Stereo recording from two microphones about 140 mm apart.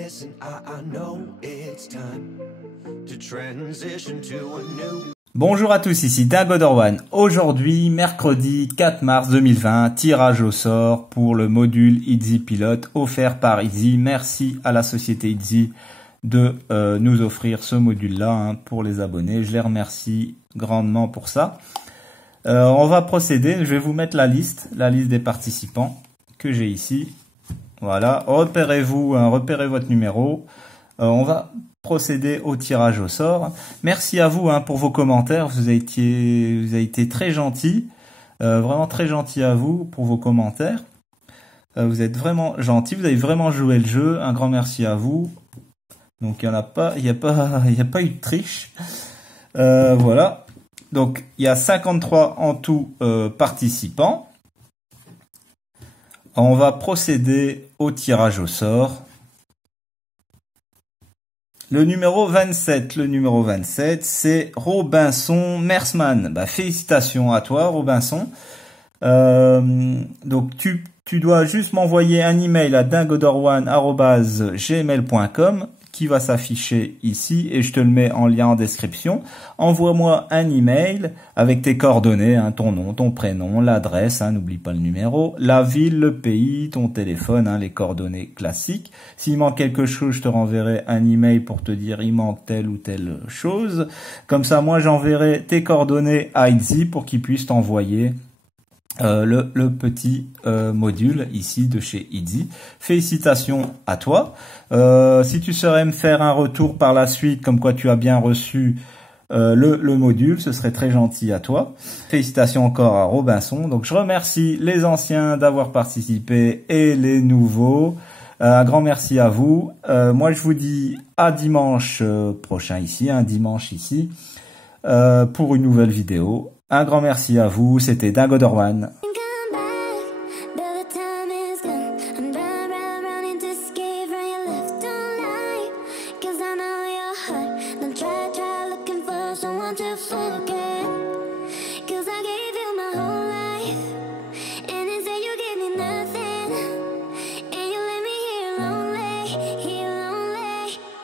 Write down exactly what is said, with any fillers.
Listen, I, I know it's time to transition to a new... Bonjour à tous, ici DaGodorOne. Aujourd'hui, mercredi quatre mars deux mille vingt, tirage au sort pour le module Easy Pilote offert par Easy. Merci à la société Easy de euh, nous offrir ce module-là hein, pour les abonnés. Je les remercie grandement pour ça. Euh, on va procéder, je vais vous mettre la liste, la liste des participants que j'ai ici. Voilà, repérez-vous, hein, repérez votre numéro. Euh, on va procéder au tirage au sort. Merci à vous hein, pour vos commentaires, vous avez été, vous avez été très gentils, euh, vraiment très gentils à vous pour vos commentaires. Euh, vous êtes vraiment gentils, vous avez vraiment joué le jeu, un grand merci à vous. Donc il n'y a pas, il n'y a pas, il n'y a pas eu de triche. Euh, voilà, donc il y a cinquante-trois en tout euh, participants. On va procéder au tirage au sort. Le numéro vingt-sept, le numéro vingt-sept, c'est Robinson Mersman. Bah, félicitations à toi, Robinson. Euh, donc, tu, tu dois juste m'envoyer un email à dagodorone arobase gmail point com qui va s'afficher ici et je te le mets en lien en description. Envoie-moi un email avec tes coordonnées, hein, ton nom, ton prénom, l'adresse, hein, n'oublie pas le numéro, la ville, le pays, ton téléphone, hein, les coordonnées classiques. S'il manque quelque chose, je te renverrai un email pour te dire il manque telle ou telle chose. Comme ça, moi, j'enverrai tes coordonnées à Easy pour qu'il puisse t'envoyer euh, le, le petit euh, module ici de chez Easy. Félicitations à toi. Euh, si tu saurais me faire un retour par la suite, comme quoi tu as bien reçu euh, le, le module, ce serait très gentil à toi. Félicitations encore à Robinson. Donc je remercie les anciens d'avoir participé et les nouveaux. Euh, un grand merci à vous. Euh, moi je vous dis à dimanche euh, prochain ici, un dimanche ici, euh, pour une nouvelle vidéo. Un grand merci à vous. C'était DaGodorOne. To forget, cause I gave you my whole life, and instead you gave me nothing, and you let me here lonely, here lonely.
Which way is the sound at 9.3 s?
Centre (ahead or behind).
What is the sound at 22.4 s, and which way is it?
A man's voice, 5° right (ahead or behind).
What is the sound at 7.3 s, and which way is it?
Speech, 25° left (ahead or behind).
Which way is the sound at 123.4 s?
35° left (ahead or behind).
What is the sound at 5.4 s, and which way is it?
Speech, centre (ahead or behind).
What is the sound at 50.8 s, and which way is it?
Speech, centre (ahead or behind).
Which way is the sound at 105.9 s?
15° right (ahead or behind).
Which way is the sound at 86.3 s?
10° left (ahead or behind).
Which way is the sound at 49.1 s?
10° right (ahead or behind).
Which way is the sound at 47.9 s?
25° right (ahead or behind).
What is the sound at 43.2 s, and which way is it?
Speech, 5° left (ahead or behind).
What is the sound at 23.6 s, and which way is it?
A man's voice, 10° right (ahead or behind).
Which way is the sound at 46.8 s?
Centre (ahead or behind).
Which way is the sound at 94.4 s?
15° right (ahead or behind).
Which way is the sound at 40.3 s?
Centre (ahead or behind).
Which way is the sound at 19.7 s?
5° left (ahead or behind).